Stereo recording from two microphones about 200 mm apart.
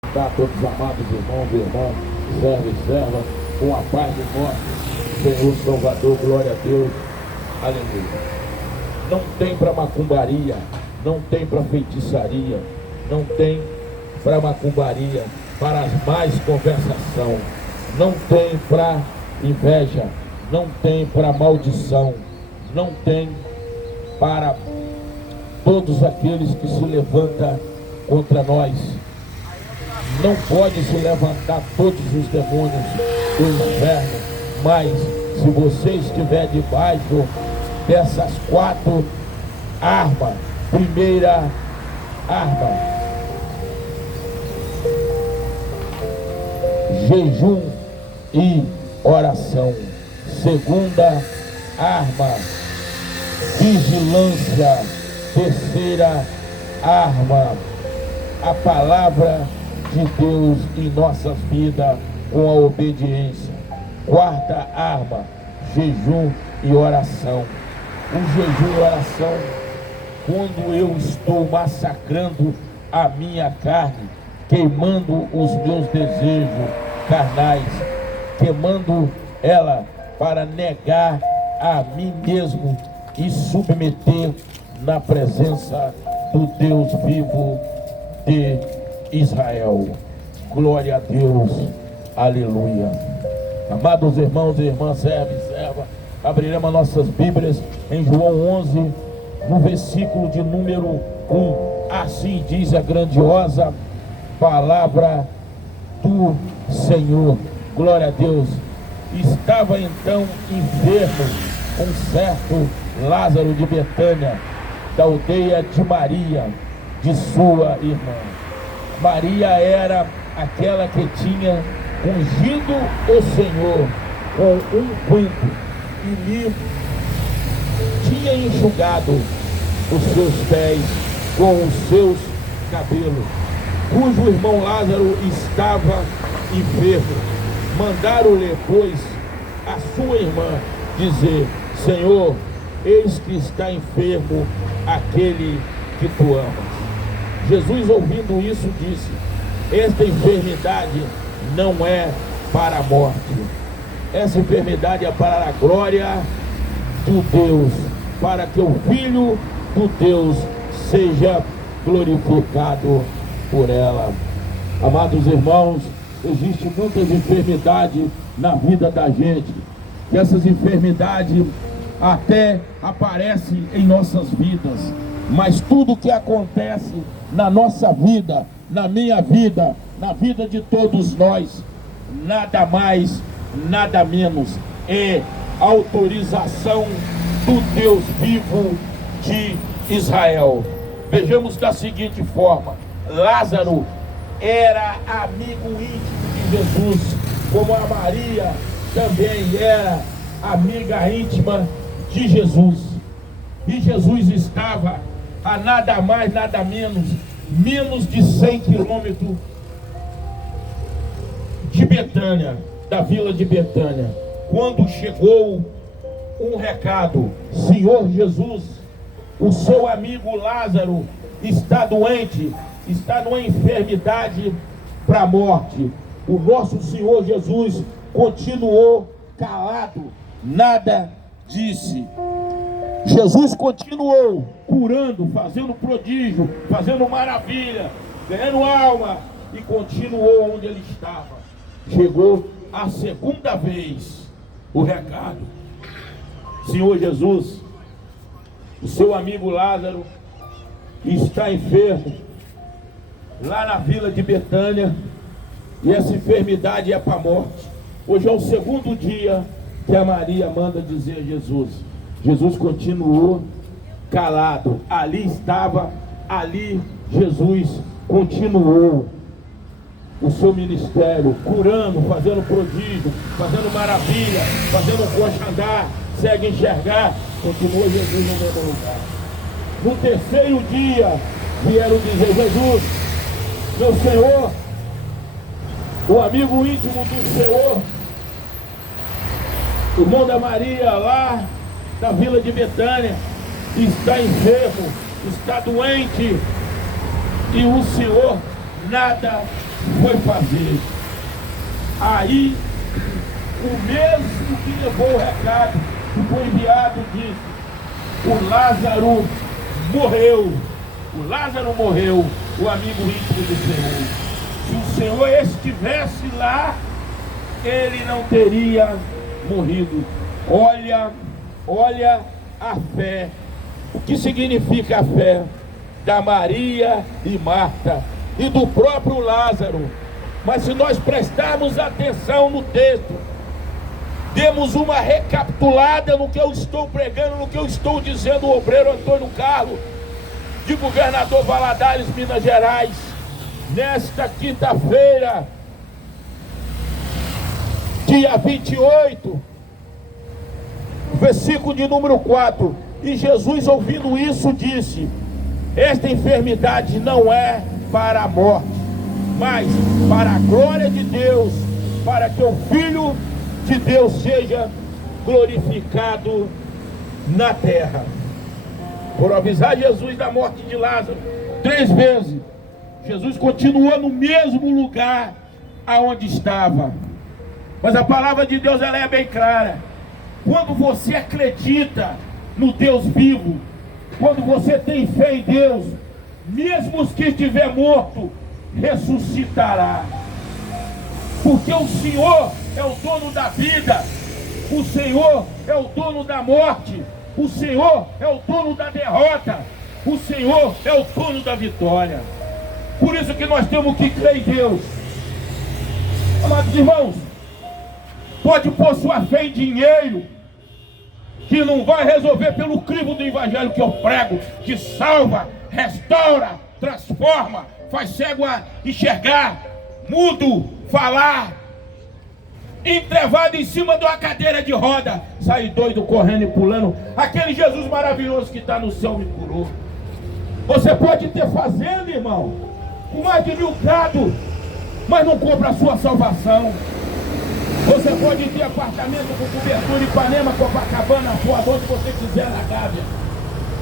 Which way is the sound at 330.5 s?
35° left (ahead or behind).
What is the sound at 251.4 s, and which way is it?
Speech, 35° left (ahead or behind).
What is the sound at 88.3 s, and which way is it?
A man's voice, 15° left (ahead or behind).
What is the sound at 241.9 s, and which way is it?
Speech, 30° left (ahead or behind).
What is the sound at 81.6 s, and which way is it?
A man's voice, 15° left (ahead or behind).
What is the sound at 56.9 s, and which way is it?
A man's voice, 20° left (ahead or behind).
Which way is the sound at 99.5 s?
20° left (ahead or behind).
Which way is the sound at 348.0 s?
25° left (ahead or behind).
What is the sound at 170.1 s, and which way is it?
A man's voice, 55° left (ahead or behind).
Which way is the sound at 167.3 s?
30° left (ahead or behind).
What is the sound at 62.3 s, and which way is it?
A man's voice, 20° left (ahead or behind).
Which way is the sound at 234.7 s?
40° left (ahead or behind).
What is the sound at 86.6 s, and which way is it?
A man's voice, 15° left (ahead or behind).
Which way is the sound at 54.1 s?
25° left (ahead or behind).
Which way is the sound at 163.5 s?
20° left (ahead or behind).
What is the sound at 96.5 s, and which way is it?
A man's voice, 20° left (ahead or behind).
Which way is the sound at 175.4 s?
25° left (ahead or behind).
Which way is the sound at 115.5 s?
20° left (ahead or behind).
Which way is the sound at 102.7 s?
20° left (ahead or behind).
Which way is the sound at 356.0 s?
15° left (ahead or behind).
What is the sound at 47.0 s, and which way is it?
Speech, 25° left (ahead or behind).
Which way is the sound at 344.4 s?
20° left (ahead or behind).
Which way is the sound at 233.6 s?
5° right (ahead or behind).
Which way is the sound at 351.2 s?
15° left (ahead or behind).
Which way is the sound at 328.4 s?
25° left (ahead or behind).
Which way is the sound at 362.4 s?
10° left (ahead or behind).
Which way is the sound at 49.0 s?
20° left (ahead or behind).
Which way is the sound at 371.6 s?
55° left (ahead or behind).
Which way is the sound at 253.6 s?
45° left (ahead or behind).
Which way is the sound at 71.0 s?
15° left (ahead or behind).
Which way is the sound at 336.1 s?
20° left (ahead or behind).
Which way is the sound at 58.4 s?
20° left (ahead or behind).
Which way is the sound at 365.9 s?
30° left (ahead or behind).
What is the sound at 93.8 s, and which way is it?
A man's voice, 15° left (ahead or behind).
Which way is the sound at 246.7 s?
25° left (ahead or behind).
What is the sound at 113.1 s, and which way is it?
A man's voice, 20° left (ahead or behind).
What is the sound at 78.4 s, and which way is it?
A man's voice, 20° left (ahead or behind).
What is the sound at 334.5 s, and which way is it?
A man's voice, 20° left (ahead or behind).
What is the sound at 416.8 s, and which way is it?
A man's voice, 5° left (ahead or behind).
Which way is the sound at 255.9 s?
40° left (ahead or behind).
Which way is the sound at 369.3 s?
45° left (ahead or behind).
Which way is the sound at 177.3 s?
35° right (ahead or behind).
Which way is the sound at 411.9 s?
Centre (ahead or behind).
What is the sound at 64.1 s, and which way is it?
A man's voice, 15° left (ahead or behind).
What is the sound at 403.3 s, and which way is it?
A man's voice, 10° left (ahead or behind).